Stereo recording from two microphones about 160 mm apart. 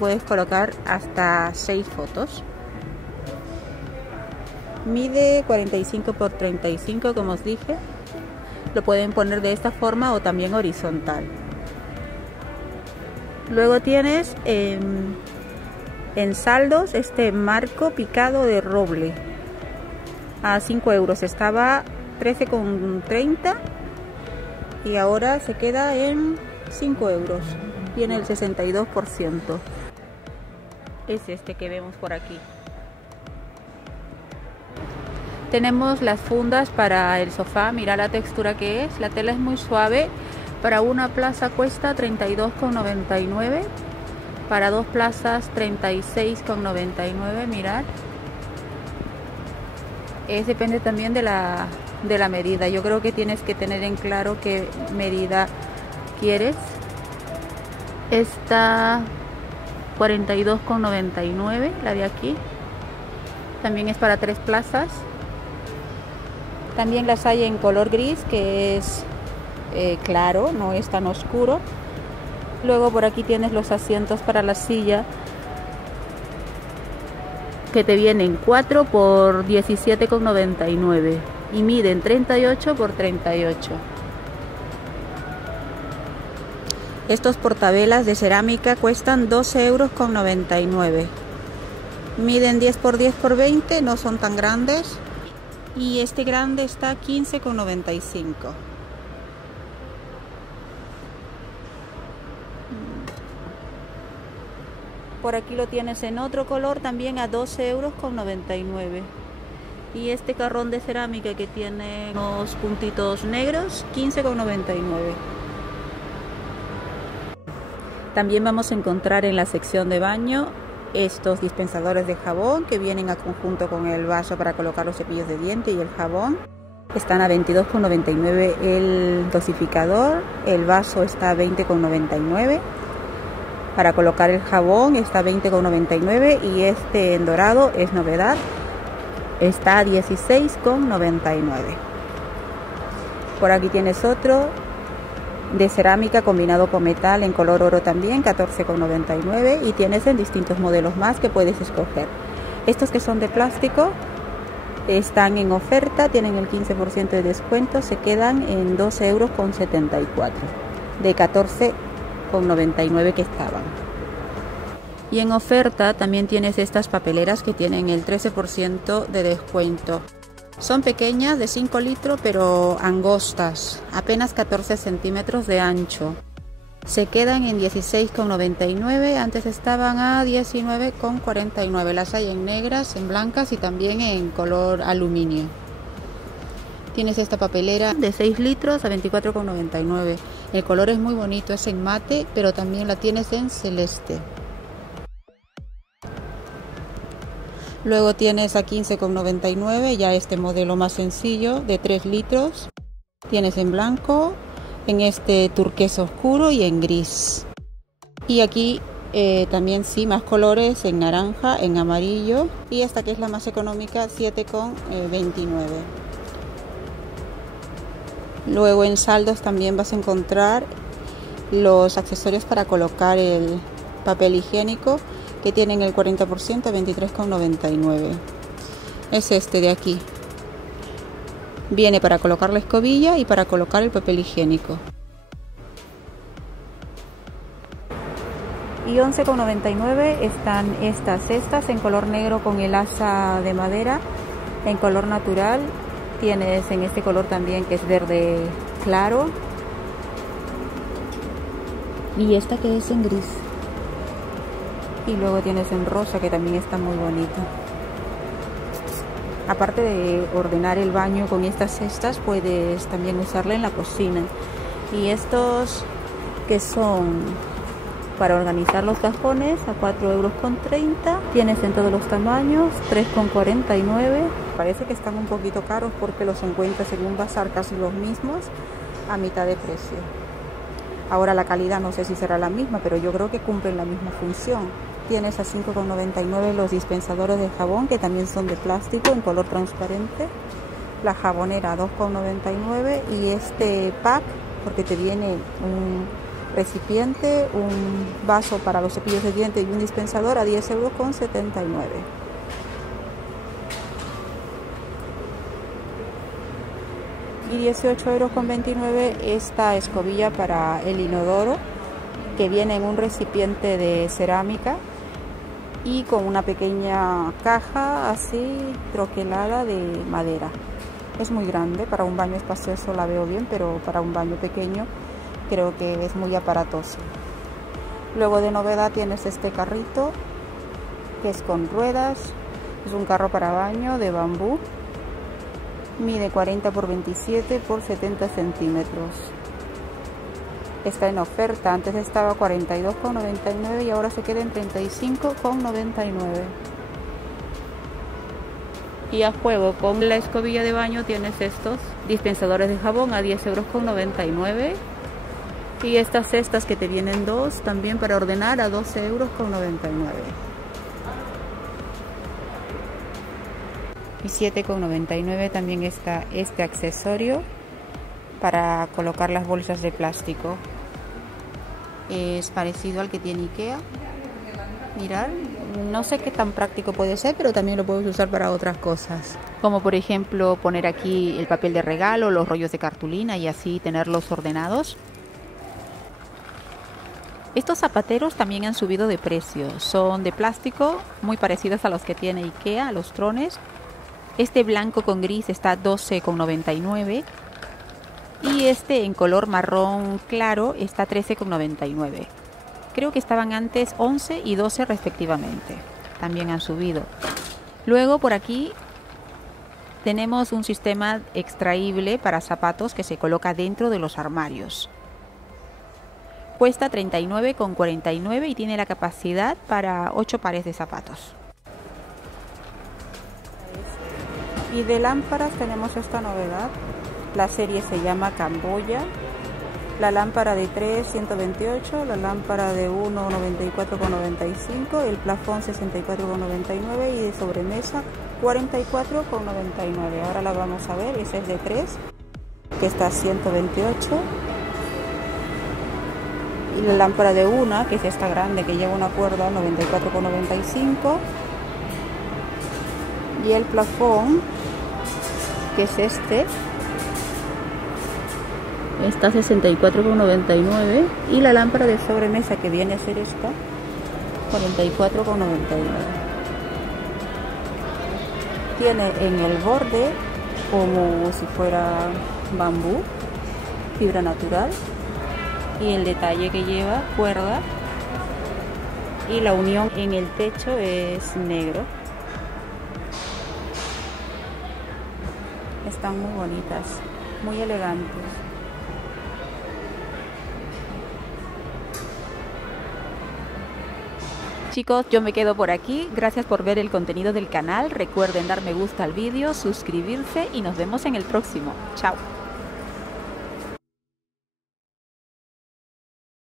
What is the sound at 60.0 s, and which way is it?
Speech, 10° right (ahead or behind).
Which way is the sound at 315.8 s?
10° right (ahead or behind).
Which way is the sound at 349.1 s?
10° right (ahead or behind).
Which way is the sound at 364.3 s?
5° right (ahead or behind).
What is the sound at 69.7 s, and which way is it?
Speech, 20° right (ahead or behind).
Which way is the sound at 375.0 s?
5° right (ahead or behind).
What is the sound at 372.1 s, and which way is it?
Speech, 5° right (ahead or behind).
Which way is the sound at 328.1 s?
15° right (ahead or behind).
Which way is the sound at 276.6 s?
15° right (ahead or behind).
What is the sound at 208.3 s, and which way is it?
Speech, 30° right (ahead or behind).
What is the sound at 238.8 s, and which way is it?
A woman's voice, 10° right (ahead or behind).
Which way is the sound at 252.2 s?
30° left (ahead or behind).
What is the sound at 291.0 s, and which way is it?
Speech, 15° right (ahead or behind).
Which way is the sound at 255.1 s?
10° right (ahead or behind).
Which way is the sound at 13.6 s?
15° right (ahead or behind).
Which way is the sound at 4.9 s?
30° right (ahead or behind).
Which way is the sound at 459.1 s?
30° right (ahead or behind).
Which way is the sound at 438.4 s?
15° right (ahead or behind).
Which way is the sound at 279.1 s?
20° right (ahead or behind).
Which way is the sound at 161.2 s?
20° right (ahead or behind).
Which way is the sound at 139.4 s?
15° right (ahead or behind).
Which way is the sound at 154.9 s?
15° right (ahead or behind).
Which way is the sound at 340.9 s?
10° right (ahead or behind).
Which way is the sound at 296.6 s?
20° right (ahead or behind).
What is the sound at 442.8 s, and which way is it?
Speech, 20° right (ahead or behind).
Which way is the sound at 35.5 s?
10° right (ahead or behind).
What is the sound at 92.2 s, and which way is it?
Speech, 20° right (ahead or behind).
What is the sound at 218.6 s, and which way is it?
Speech, 25° right (ahead or behind).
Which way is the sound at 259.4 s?
10° right (ahead or behind).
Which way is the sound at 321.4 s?
15° right (ahead or behind).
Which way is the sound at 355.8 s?
10° right (ahead or behind).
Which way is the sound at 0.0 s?
25° right (ahead or behind).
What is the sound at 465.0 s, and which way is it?
Speech, 30° right (ahead or behind).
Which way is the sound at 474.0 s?
15° right (ahead or behind).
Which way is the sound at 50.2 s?
15° right (ahead or behind).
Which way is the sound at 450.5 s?
20° right (ahead or behind).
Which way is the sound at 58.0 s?
15° right (ahead or behind).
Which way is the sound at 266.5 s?
15° right (ahead or behind).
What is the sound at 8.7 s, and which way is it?
Speech, 25° right (ahead or behind).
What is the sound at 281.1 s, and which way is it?
Speech, 15° right (ahead or behind).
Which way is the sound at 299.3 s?
20° right (ahead or behind).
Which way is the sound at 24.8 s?
20° right (ahead or behind).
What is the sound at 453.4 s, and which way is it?
Speech, 20° right (ahead or behind).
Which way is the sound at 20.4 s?
10° right (ahead or behind).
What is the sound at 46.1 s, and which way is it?
Speech, 10° right (ahead or behind).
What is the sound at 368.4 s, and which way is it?
A woman's voice, 10° right (ahead or behind).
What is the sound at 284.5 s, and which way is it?
Speech, 20° right (ahead or behind).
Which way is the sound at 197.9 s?
25° right (ahead or behind).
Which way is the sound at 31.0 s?
10° right (ahead or behind).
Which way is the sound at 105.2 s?
10° right (ahead or behind).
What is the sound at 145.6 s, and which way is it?
Speech, 15° right (ahead or behind).